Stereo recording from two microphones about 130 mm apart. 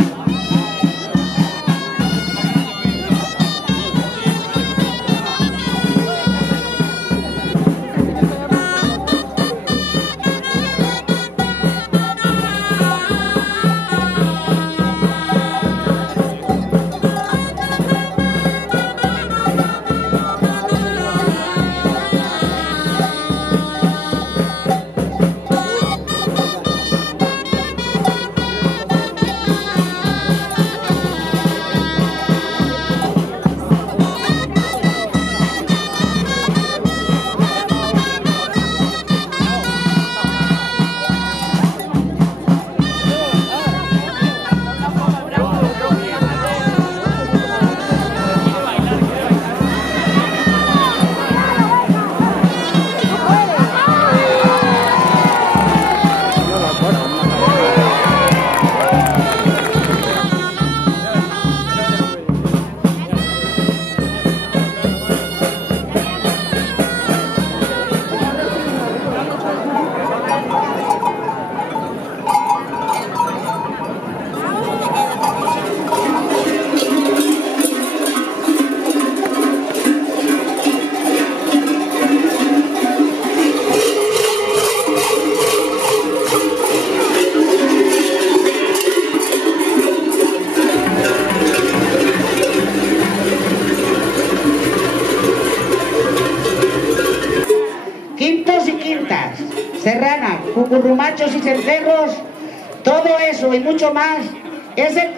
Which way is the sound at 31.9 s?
Centre (ahead or behind).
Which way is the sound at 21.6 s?
20° left (ahead or behind).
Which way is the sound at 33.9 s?
Centre (ahead or behind).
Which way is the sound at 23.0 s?
10° right (ahead or behind).